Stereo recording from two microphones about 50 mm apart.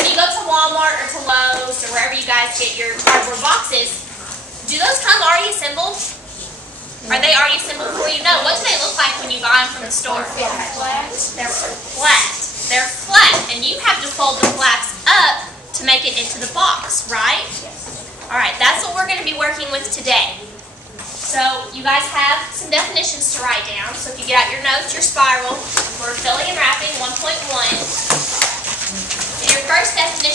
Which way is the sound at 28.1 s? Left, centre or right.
Centre.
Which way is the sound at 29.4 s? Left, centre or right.
Centre.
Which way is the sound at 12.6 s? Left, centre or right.
Centre.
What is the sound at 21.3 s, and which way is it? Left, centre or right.
A woman's voice, centre.